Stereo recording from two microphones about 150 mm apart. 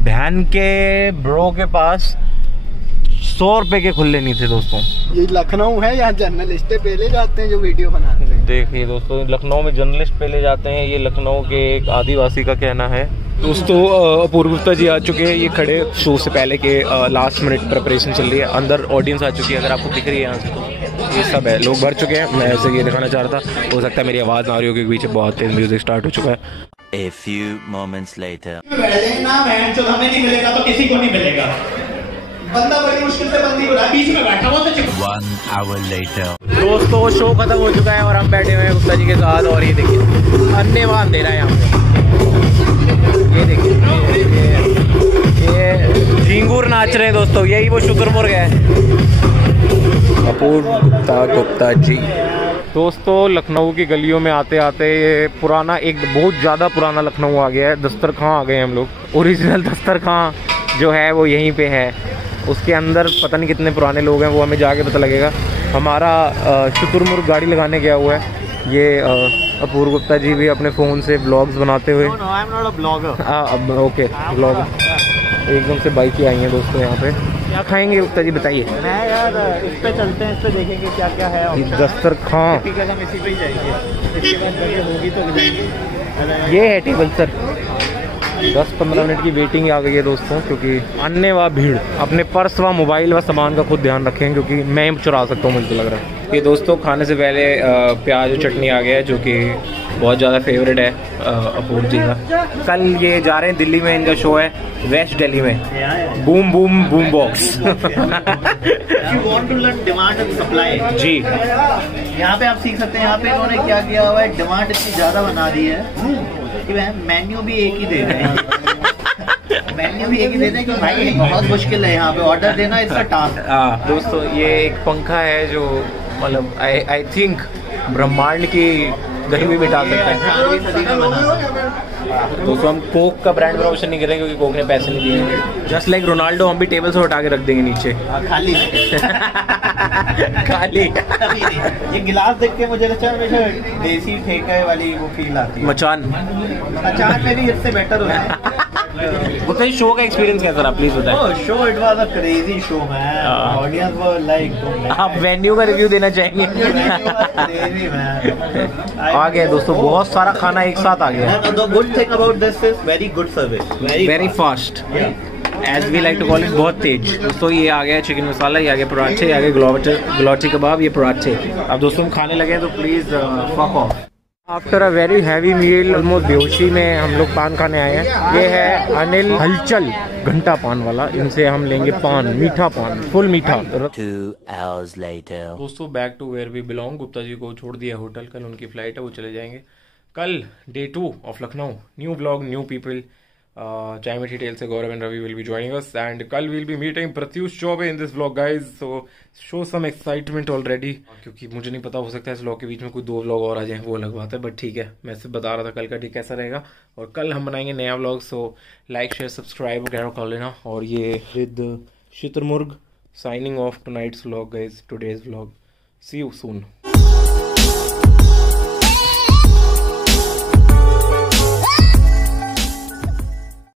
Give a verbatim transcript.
बहन के ब्रो के पास सौ रुपए के खुले नहीं थे दोस्तों। ये लखनऊ है, यहाँ जर्नलिस्ट पहले जाते हैं जो वीडियो बनाते हैं। देखिए दोस्तों, लखनऊ में जर्नलिस्ट पहले जाते हैं। ये लखनऊ के एक आदिवासी का कहना है। दोस्तों अपूर्वता जी आ चुके हैं, ये खड़े शो से पहले के लास्ट मिनट प्रिपरेशन चल रही है। अंदर ऑडियंस आ चुकी है, अगर आपको दिख रही है यहाँ से तो ये सब है, लोग भर चुके हैं। मैं ऐसे ये दिखाना चाह रहा था, हो सकता है मेरी आवाज़ ना आ रही हो क्योंकि पीछे बहुत तेज म्यूजिक स्टार्ट हो चुका है। A few moments later. ना बहन जो हमें नहीं मिलेगा तो किसी को नहीं मिलेगा। बंदा बड़ी मुश्किल से बंदी हो रहा है, बीच में बैठा हुआ तो चुप। One hour later. दोस्तों शो खत्म हो चुका है और हम बैठे हुए हैं गुप्ता जी के साथ। और ये देखिए अन्यवाद दे रहा है यहाँ पे। ये देखिए ये, ये झिंगूर नाच रहे हैं दोस्तों, यही वो शुक्रमुर्ग है। अपूर्व गुप्ता गुप्ता जी। दोस्तों लखनऊ की गलियों में आते आते ये पुराना, एक बहुत ज़्यादा पुराना लखनऊ आ गया है। दस्तरखां आ गए हम लोग। ओरिजिनल दस्तरखां जो है वो यहीं पे है। उसके अंदर पता नहीं कितने पुराने लोग हैं, वो हमें जाके पता लगेगा। हमारा शुक्रमुर्ग गाड़ी लगाने गया हुआ है। ये अपूर्व गुप्ता जी भी अपने फ़ोन से ब्लॉग्स बनाते हुए। ओके ब्लॉग एकदम से बाइकें आई हैं दोस्तों यहाँ पे। क्या खाएंगे गुप्ता जी बताइए? मैं यार इस पे चलते हैं, इस पे देखेंगे क्या क्या है। दस्तरखां हम इसी पे ही जाएंगे, इसके बाद जगह होगी तो मिलेंगे। ये है टेबल सर। दस पंद्रह मिनट की वेटिंग आ गई है दोस्तों, क्योंकि अन्य व भीड़। अपने पर्स व मोबाइल व सामान का खुद ध्यान रखें, क्योंकि मैं चुरा सकता हूँ मुझे लग रहा है। ये दोस्तों खाने से पहले प्याज और चटनी आ गया है, जो कि बहुत ज़्यादा फेवरेट है अपूर्व जी का। कल ये जा रहे हैं दिल्ली में, इनका शो है वेस्ट दिल्ली में, boom boom boom box. Demand and supply जी, यहाँ पे आप सीख सकते हैं। यहाँ पे इन्होंने क्या किया हुआ है, डिमांड इतनी ज़्यादा बना दी है कि मेन्यू भी एक ही दे रहे हैं। मेन्यू भी एक ही दे रहे हैं कि भाई बहुत मुश्किल है यहाँ पे ऑर्डर देना, इसका टास्क। हाँ दोस्तों, ये एक पंखा है जो मतलब आई आई थिंक ब्रह्मांड की गर्मी मिटा सकता है। दोस्तों हम कोक का ब्रांड प्रमोशन नहीं करेंगे क्योंकि कोक ने पैसे नहीं दिए। जस्ट लाइक रोनाल्डो हम भी टेबल से उठा के रख देंगे नीचे। खाली खाली ये गिलास देख के मुझे लगता है देसी ठेके वाली वो फील आती है। मचान मचान मेरी इससे बेटर हो है। बताइए शो का एक्सपीरियंस कैसा रहा, प्लीज बताइए। Show it was a crazy show man, audience were like. आप वेन्यू का रिव्यू देना चाहेंगे? क्रेजी मैन आ गया दोस्तों, बहुत सारा खाना एक साथ आ गया। The good thing about this is very good service, very fast, as we like to call it, बहुत तेज। दोस्तों ये आ गया चिकन मसाला, ये आ गया पराठे, ये आ गया गलौटी कबाब, ये पराठे। अब दोस्तों हम खाने लगे तो please fuck off. After a very heavy meal, almost बेहोशी में हम लोग पान खाने आए हैं। ये है अनिल हलचल घंटा पान वाला, इनसे हम लेंगे पान, मीठा पान, फुल मीठा। दोस्तों back to where we belong. Gupta ji को छोड़ दिया होटल, कल उनकी फ्लाइट है, वो चले जाएंगे। कल day two of Lucknow, new blog new people. चाय में डिटेल से गौरव and Ravi will be joining us, and कल will be meeting Pratyush Choubey in this vlog guys. So show some excitement already, क्योंकि मुझे नहीं पता, हो सकता है इस व्लॉग के बीच में कोई दो व्लॉग और आ जाए, वो अलग बात है, बट ठीक है। मैं सिर्फ बता रहा था कल का ठीक कैसा रहेगा, और कल हम बनाएंगे नया vlog. So like share subscribe वगैरह कर लेना। और ये with शुक्रमुर्ग signing off tonight's vlog guys, today's vlog. C you soon.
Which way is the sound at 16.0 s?
35° left (ahead or behind).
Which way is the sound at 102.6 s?
15° left (ahead or behind).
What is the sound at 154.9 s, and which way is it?
Speech, 20° left (ahead or behind).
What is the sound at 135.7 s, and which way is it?
Speech, 20° left (ahead or behind).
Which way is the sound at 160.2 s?
15° left (ahead or behind).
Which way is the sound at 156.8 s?
25° left (ahead or behind).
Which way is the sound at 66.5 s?
15° left (ahead or behind).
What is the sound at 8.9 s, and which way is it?
Speech, 40° left (ahead or behind).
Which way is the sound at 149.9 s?
50° left (ahead or behind).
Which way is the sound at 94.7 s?
5° left (ahead or behind).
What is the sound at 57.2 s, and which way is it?
A man's voice, 15° left (ahead or behind).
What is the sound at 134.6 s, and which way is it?
A man's voice, centre (ahead or behind).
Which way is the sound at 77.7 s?
20° left (ahead or behind).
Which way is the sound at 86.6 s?
Centre (ahead or behind).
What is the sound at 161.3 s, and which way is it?
Speech, 20° left (ahead or behind).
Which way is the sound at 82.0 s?
25° left (ahead or behind).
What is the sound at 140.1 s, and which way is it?
Speech, 25° left (ahead or behind).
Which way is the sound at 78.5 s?
30° left (ahead or behind).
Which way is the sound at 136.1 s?
30° left (ahead or behind).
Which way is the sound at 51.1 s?
20° left (ahead or behind).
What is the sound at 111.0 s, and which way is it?
A man's voice, 10° left (ahead or behind).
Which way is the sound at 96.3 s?
Centre (ahead or behind).